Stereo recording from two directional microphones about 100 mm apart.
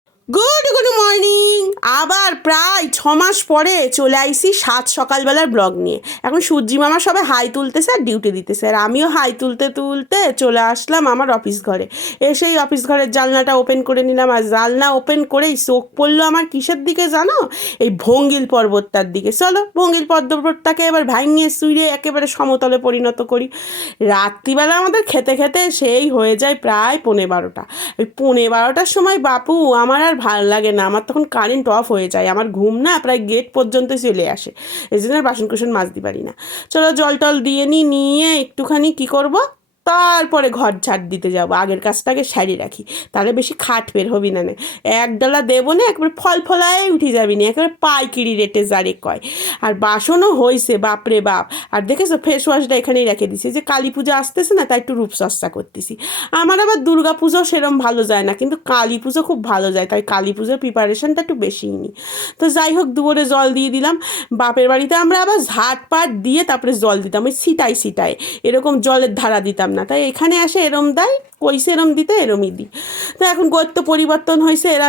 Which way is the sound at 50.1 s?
35° left (ahead or behind).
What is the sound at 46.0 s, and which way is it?
Speech, 40° left (ahead or behind).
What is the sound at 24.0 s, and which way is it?
Speech, 50° left (ahead or behind).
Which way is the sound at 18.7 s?
35° left (ahead or behind).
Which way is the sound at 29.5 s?
30° left (ahead or behind).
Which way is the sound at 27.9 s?
35° left (ahead or behind).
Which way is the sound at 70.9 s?
50° left (ahead or behind).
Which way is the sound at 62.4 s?
50° left (ahead or behind).